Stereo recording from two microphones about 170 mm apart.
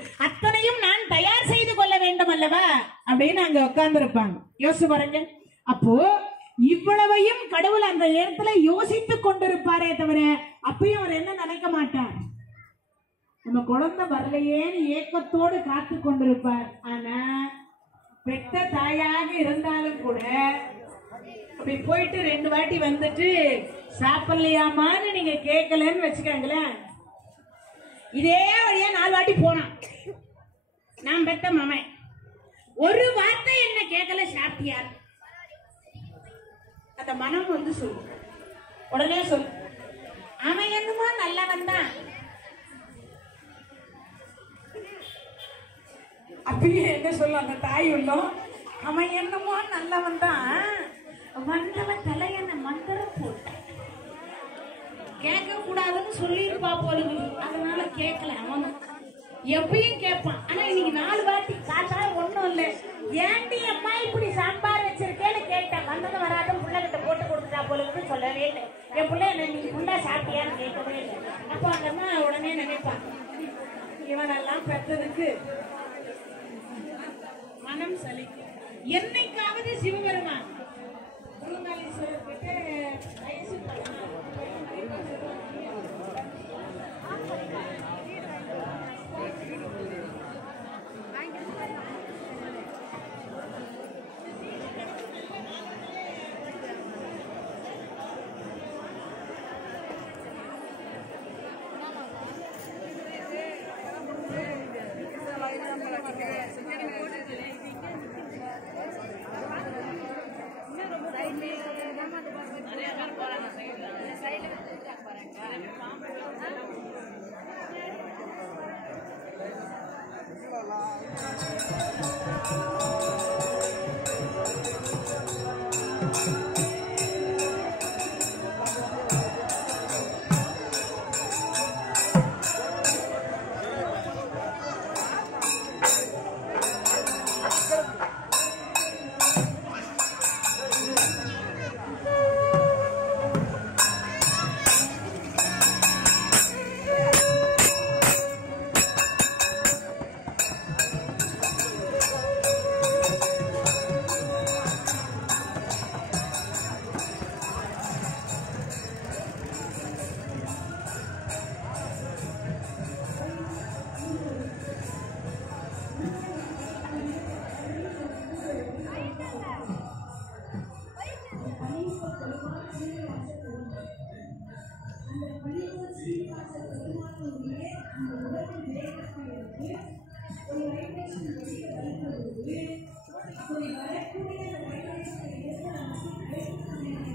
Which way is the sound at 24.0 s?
50° right (ahead or behind).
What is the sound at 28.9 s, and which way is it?
A woman's voice, 20° left (ahead or behind).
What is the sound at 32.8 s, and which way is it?
A woman's voice, 85° right.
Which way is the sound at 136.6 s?
Centre (ahead or behind).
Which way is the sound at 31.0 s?
10° left (ahead or behind).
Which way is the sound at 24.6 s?
30° right (ahead or behind).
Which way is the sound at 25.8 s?
10° left (ahead or behind).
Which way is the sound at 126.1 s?
Centre (ahead or behind).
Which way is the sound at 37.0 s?
25° right (ahead or behind).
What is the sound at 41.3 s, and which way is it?
A woman's voice, 30° right (ahead or behind).